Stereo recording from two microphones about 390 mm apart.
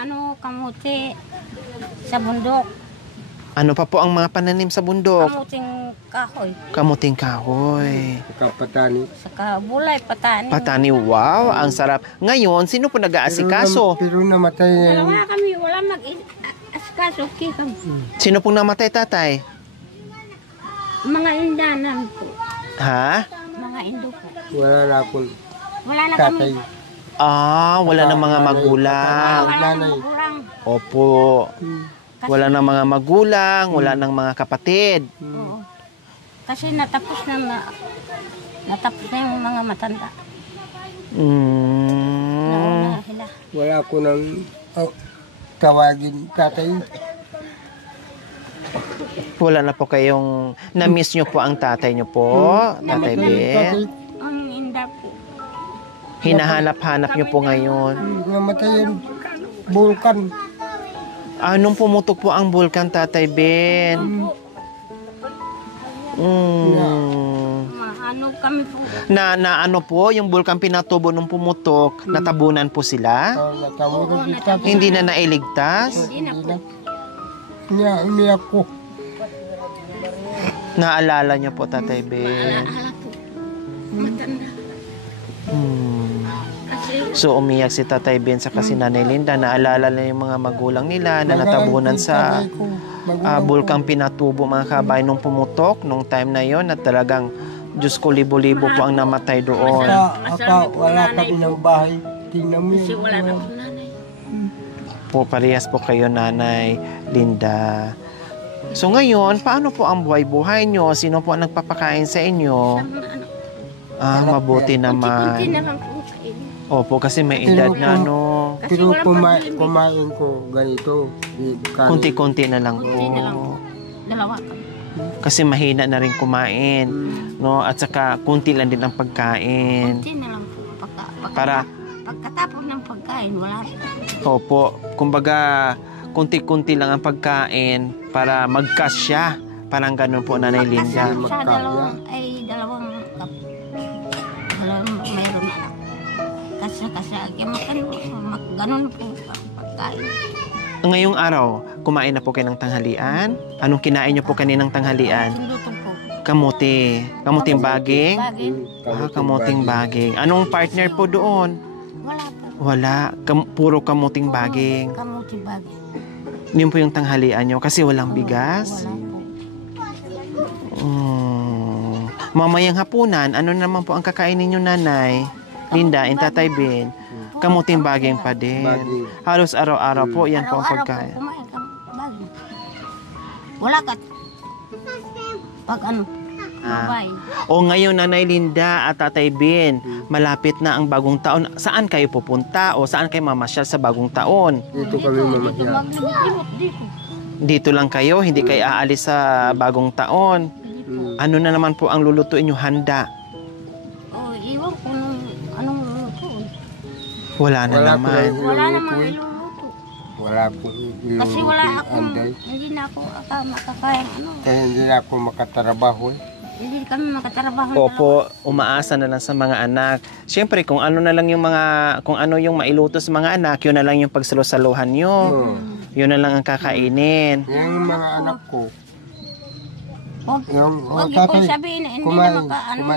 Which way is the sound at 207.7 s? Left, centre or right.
Right.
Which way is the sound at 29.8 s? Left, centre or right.
Right.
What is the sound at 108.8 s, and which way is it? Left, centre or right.
Speech, left.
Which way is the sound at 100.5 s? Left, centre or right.
Right.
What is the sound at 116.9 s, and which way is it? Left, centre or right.
Speech, left.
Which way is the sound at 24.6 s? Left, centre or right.
Right.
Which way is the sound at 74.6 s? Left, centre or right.
Left.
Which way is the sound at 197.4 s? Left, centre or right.
Left.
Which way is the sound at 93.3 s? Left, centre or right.
Left.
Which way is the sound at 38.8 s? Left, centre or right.
Right.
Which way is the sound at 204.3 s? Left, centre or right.
Right.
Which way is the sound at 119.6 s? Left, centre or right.
Right.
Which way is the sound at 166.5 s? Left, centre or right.
Left.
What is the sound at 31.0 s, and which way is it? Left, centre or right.
Speech, left.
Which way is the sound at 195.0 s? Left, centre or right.
Right.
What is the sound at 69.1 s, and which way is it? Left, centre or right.
Speech, left.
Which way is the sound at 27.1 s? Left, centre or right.
Left.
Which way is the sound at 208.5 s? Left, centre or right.
Right.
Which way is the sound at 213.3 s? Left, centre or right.
Right.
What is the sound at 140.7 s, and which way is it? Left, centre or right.
Speech, right.